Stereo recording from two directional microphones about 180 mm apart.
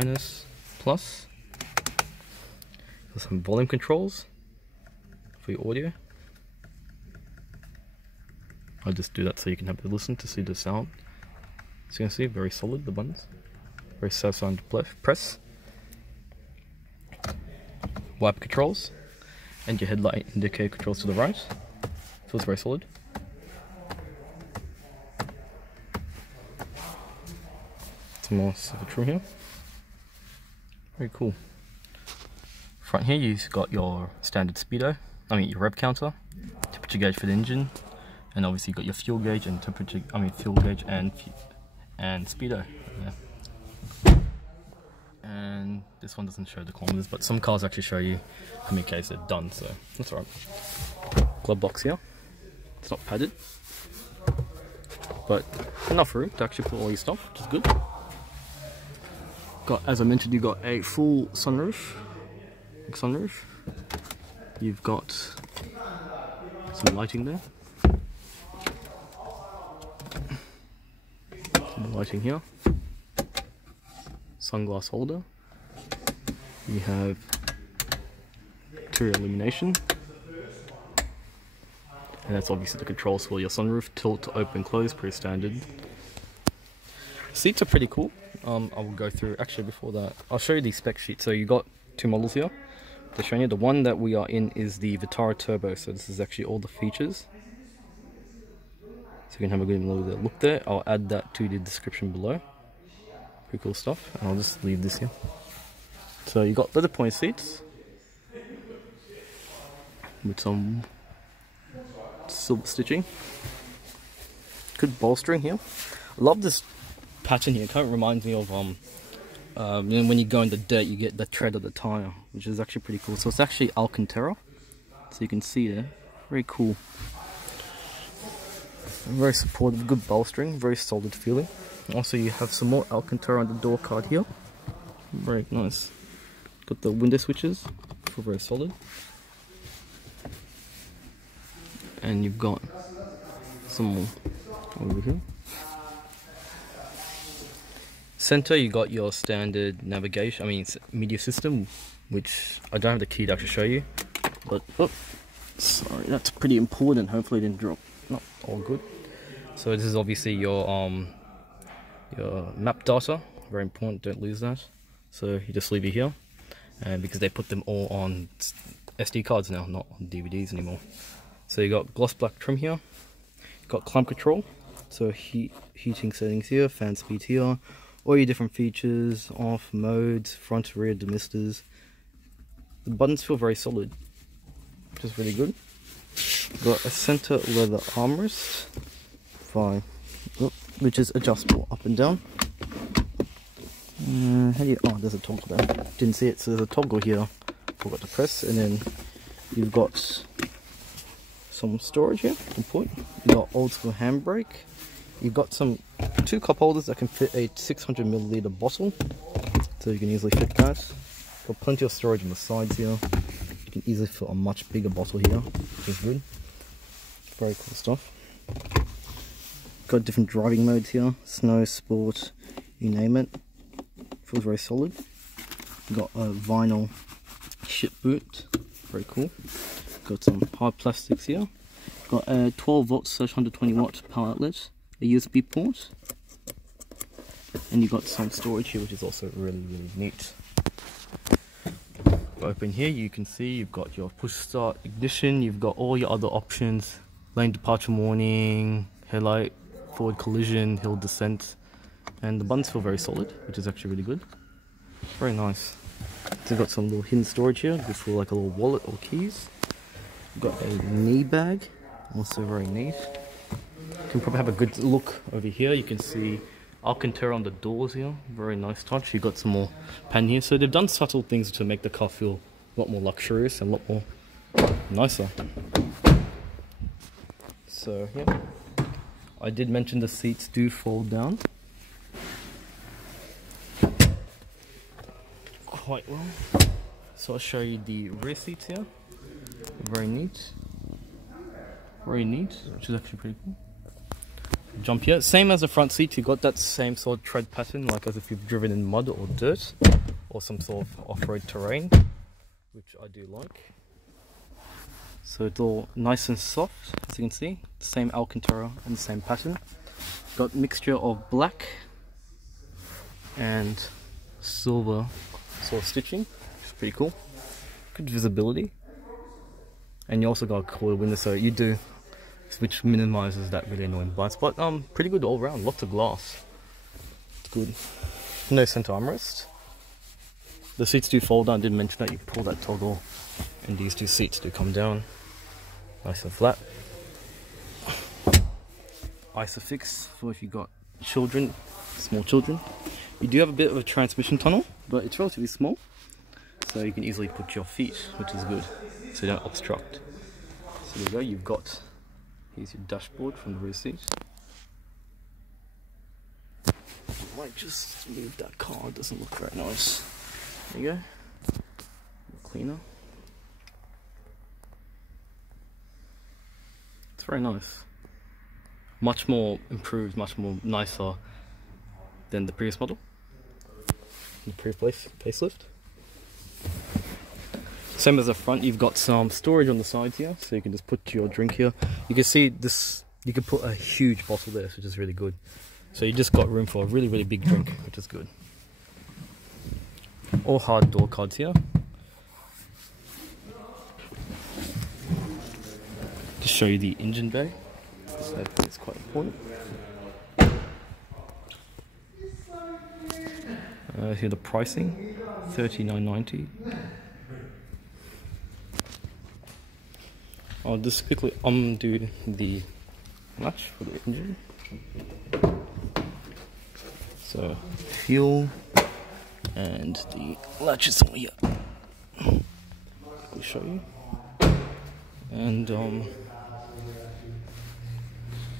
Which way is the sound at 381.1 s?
60° right (ahead or behind).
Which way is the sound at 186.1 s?
35° right (ahead or behind).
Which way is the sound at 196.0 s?
15° right (ahead or behind).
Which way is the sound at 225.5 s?
10° right (ahead or behind).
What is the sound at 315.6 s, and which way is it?
Speech, 25° right (ahead or behind).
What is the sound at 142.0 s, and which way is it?
Speech, 5° right (ahead or behind).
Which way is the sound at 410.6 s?
40° right (ahead or behind).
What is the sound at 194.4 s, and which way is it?
Speech, 25° right (ahead or behind).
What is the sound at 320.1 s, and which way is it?
Speech, 10° right (ahead or behind).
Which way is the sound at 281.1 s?
25° right (ahead or behind).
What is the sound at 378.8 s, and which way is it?
Speech, 60° right (ahead or behind).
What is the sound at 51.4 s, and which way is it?
Speech, 25° right (ahead or behind).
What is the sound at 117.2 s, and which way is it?
Speech, 45° right (ahead or behind).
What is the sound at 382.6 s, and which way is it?
Speech, 15° right (ahead or behind).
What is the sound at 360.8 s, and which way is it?
Speech, 20° right (ahead or behind).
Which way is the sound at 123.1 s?
25° right (ahead or behind).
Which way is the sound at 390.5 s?
15° right (ahead or behind).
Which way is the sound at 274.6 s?
40° right (ahead or behind).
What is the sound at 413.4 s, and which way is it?
Speech, 10° right (ahead or behind).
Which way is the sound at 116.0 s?
15° right (ahead or behind).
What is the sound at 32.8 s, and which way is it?
Speech, 5° right (ahead or behind).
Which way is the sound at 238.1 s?
Centre (ahead or behind).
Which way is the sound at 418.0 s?
20° right (ahead or behind).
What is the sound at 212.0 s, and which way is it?
Speech, 5° right (ahead or behind).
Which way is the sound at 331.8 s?
15° right (ahead or behind).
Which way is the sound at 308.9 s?
15° right (ahead or behind).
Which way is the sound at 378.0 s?
45° right (ahead or behind).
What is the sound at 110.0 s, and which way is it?
Speech, 5° right (ahead or behind).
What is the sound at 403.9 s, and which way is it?
Speech, 5° right (ahead or behind).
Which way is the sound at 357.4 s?
15° right (ahead or behind).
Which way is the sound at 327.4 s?
45° right (ahead or behind).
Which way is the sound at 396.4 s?
40° right (ahead or behind).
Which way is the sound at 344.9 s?
25° right (ahead or behind).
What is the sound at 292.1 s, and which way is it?
Speech, 35° right (ahead or behind).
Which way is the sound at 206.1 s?
5° right (ahead or behind).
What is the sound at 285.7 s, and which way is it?
Speech, 45° right (ahead or behind).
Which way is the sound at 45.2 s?
Centre (ahead or behind).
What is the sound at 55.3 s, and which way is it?
Speech, 20° right (ahead or behind).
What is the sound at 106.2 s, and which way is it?
Speech, 40° right (ahead or behind).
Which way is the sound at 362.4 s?
10° right (ahead or behind).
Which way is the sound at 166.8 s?
Centre (ahead or behind).